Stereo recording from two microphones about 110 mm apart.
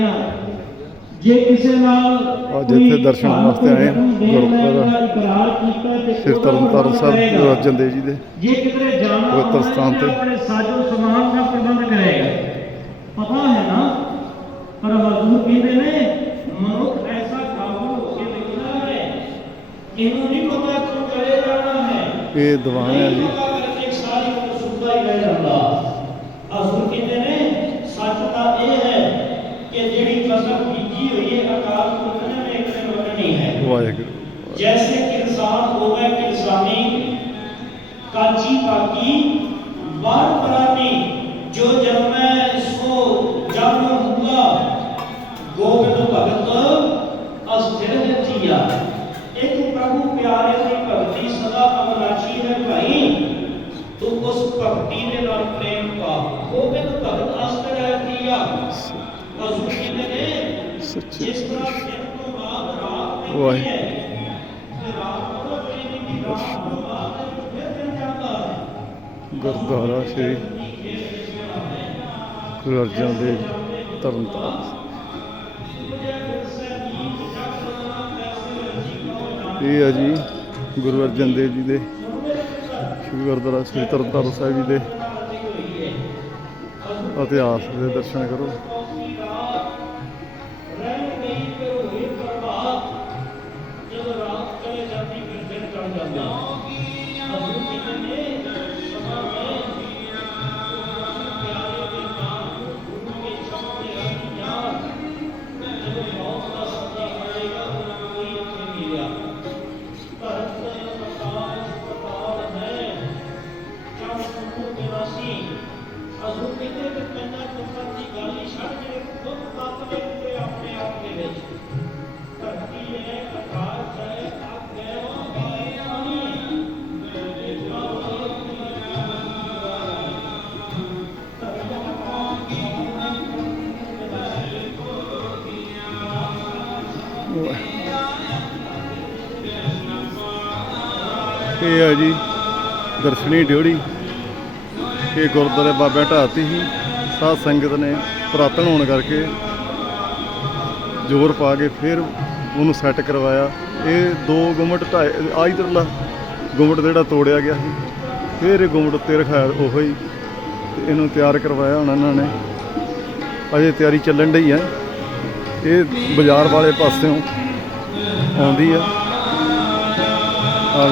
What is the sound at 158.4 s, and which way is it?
Speech, 10° left (ahead or behind).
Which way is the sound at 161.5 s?
40° left (ahead or behind).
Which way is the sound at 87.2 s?
5° right (ahead or behind).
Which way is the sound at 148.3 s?
25° left (ahead or behind).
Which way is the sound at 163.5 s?
5° right (ahead or behind).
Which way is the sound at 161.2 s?
20° left (ahead or behind).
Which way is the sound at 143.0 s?
15° right (ahead or behind).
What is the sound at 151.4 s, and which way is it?
Speech, 5° left (ahead or behind).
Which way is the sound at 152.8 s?
15° left (ahead or behind).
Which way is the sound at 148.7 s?
Centre (ahead or behind).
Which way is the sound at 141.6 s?
15° right (ahead or behind).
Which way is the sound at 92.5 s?
Centre (ahead or behind).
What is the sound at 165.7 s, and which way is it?
Speech, 15° right (ahead or behind).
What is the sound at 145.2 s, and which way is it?
Speech, 5° left (ahead or behind).